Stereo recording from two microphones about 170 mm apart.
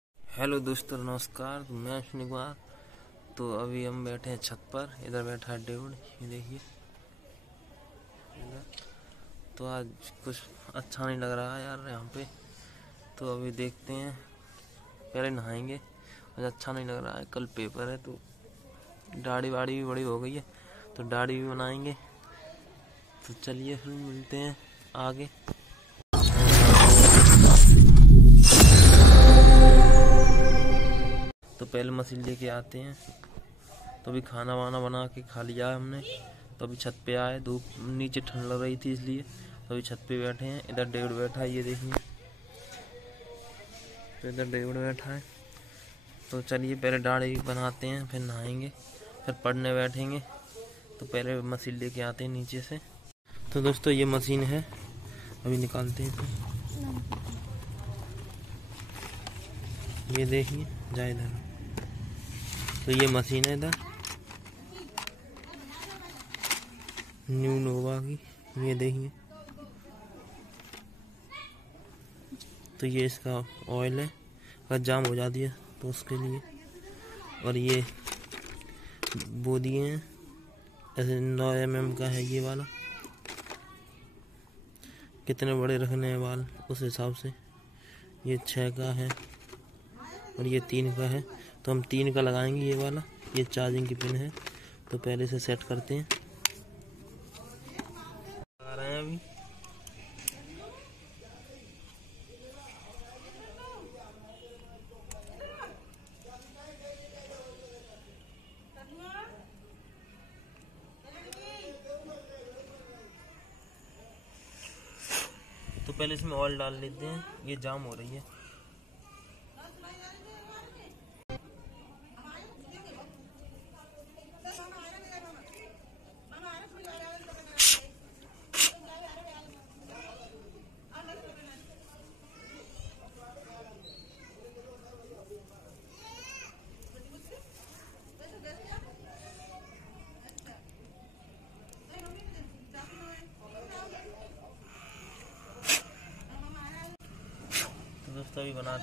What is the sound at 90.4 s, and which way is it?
A man's voice, centre (ahead or behind).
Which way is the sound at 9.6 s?
Centre (ahead or behind).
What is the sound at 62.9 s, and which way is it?
Speech, centre (ahead or behind).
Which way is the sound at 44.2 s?
40° left (ahead or behind).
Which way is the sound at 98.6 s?
15° left (ahead or behind).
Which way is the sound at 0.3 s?
5° left (ahead or behind).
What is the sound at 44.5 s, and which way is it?
Speech, 20° left (ahead or behind).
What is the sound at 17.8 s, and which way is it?
Speech, 15° left (ahead or behind).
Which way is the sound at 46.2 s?
Centre (ahead or behind).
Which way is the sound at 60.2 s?
Centre (ahead or behind).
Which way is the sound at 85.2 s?
Centre (ahead or behind).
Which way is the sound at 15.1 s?
5° left (ahead or behind).